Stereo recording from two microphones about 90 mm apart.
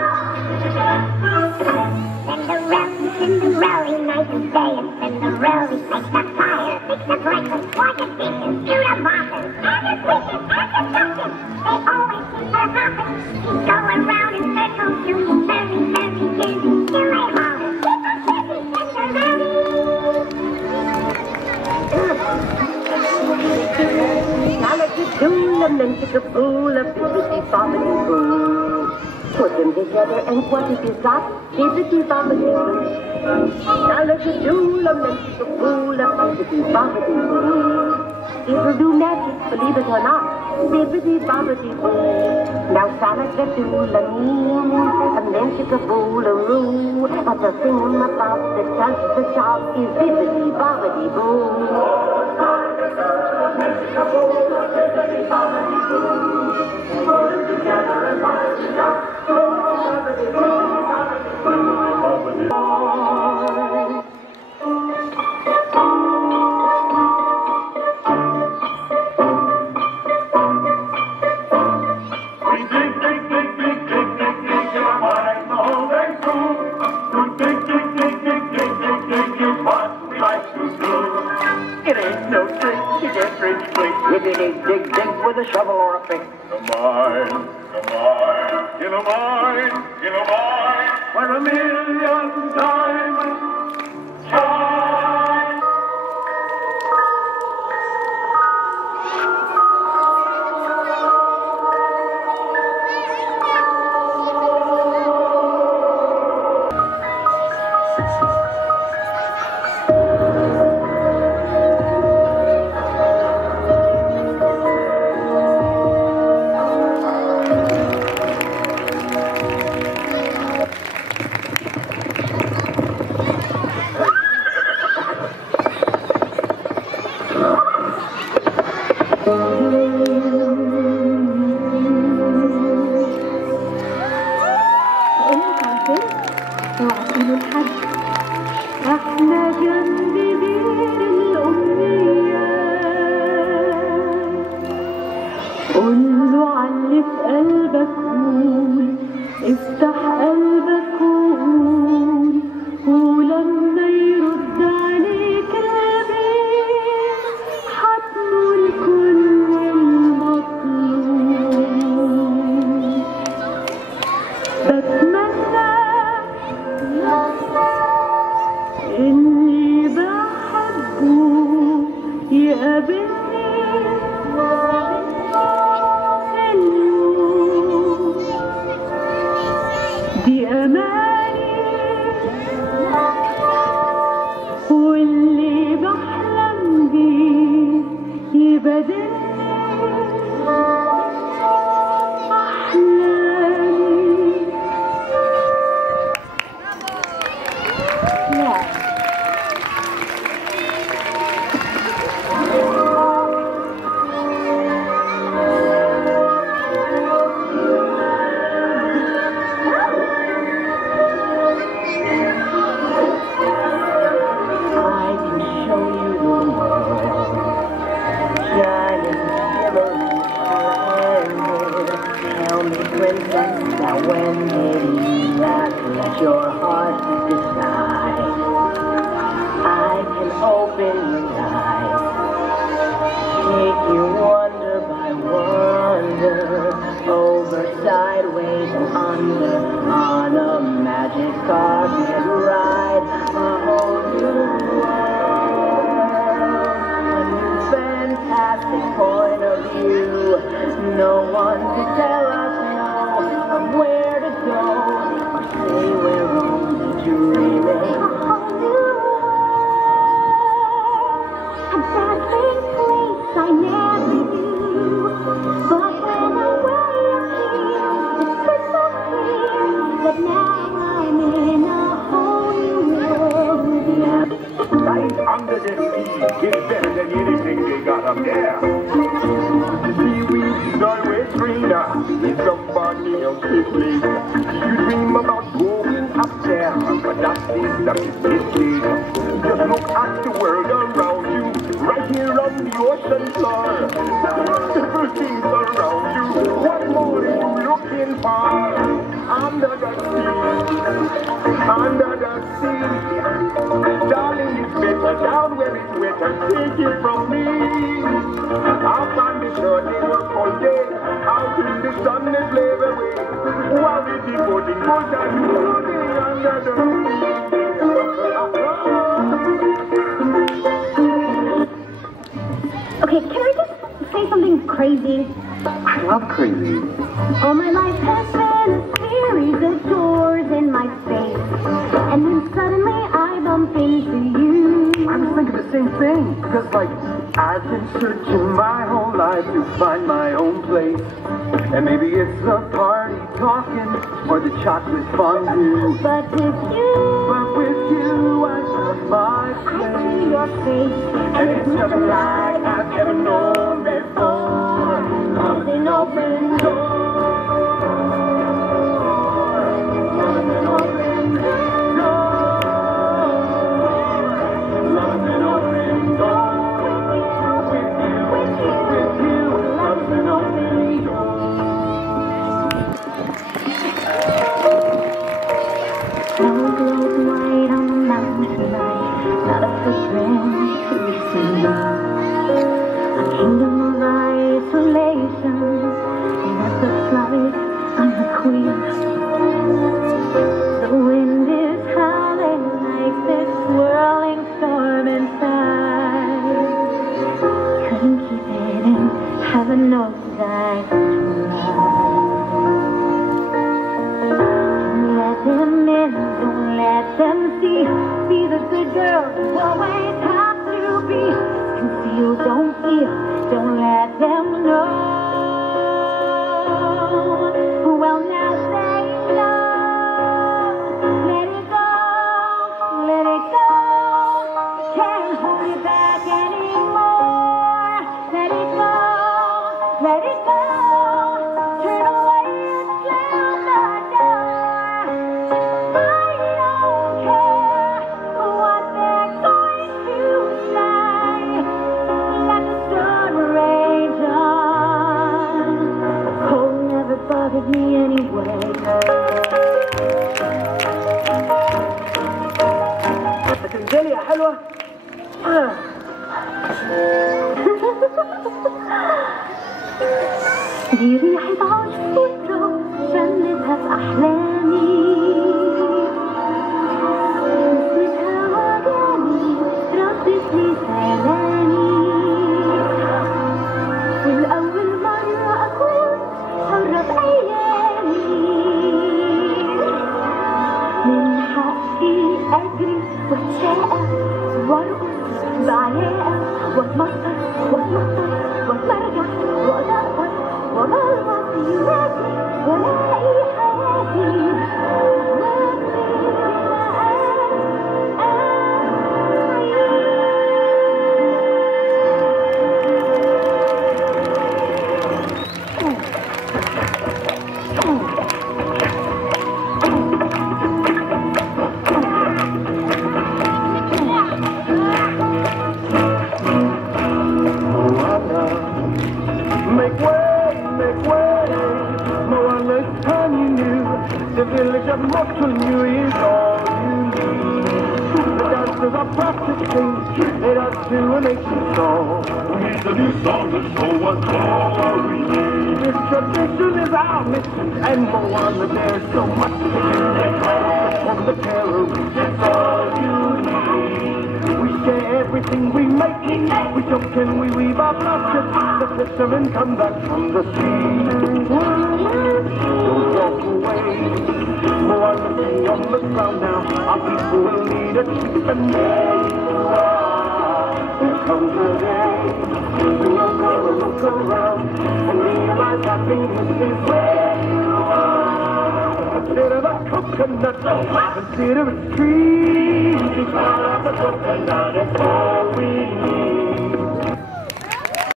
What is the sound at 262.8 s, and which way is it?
Music, 40° right (ahead or behind).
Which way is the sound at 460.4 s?
45° right (ahead or behind).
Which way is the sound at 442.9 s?
10° left (ahead or behind).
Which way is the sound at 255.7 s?
40° right (ahead or behind).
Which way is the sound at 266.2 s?
5° left (ahead or behind).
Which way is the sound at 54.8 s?
15° left (ahead or behind).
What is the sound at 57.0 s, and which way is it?
Music, 20° right (ahead or behind).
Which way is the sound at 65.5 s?
35° right (ahead or behind).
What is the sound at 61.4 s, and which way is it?
Music, 20° right (ahead or behind).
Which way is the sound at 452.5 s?
50° right (ahead or behind).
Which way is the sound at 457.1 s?
45° right (ahead or behind).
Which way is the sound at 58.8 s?
15° right (ahead or behind).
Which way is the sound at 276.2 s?
30° left (ahead or behind).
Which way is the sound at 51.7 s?
20° right (ahead or behind).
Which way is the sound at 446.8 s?
20° left (ahead or behind).